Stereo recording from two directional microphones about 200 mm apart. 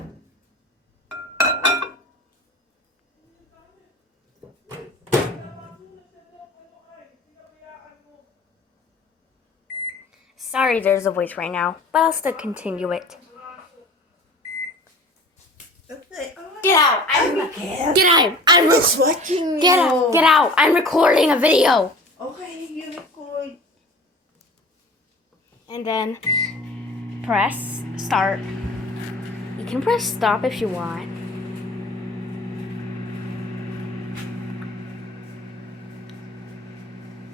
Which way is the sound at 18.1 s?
20° right (ahead or behind).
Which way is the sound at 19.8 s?
10° right (ahead or behind).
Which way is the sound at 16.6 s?
10° left (ahead or behind).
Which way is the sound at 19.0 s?
40° right (ahead or behind).